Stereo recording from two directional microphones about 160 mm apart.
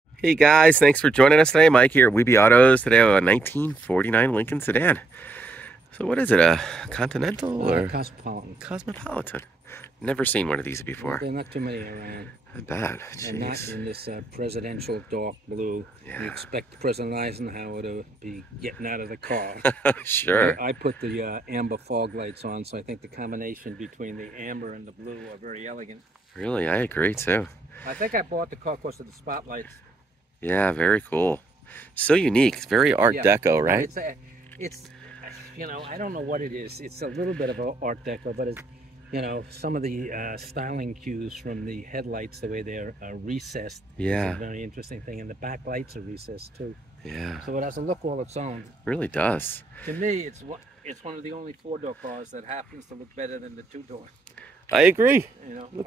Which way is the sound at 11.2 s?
80° right.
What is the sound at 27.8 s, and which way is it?
Speech, 60° right (ahead or behind).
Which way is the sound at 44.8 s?
70° right (ahead or behind).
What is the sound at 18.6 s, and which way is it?
Speech, 65° right (ahead or behind).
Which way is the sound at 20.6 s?
70° right (ahead or behind).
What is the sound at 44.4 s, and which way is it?
A man's voice, 55° right (ahead or behind).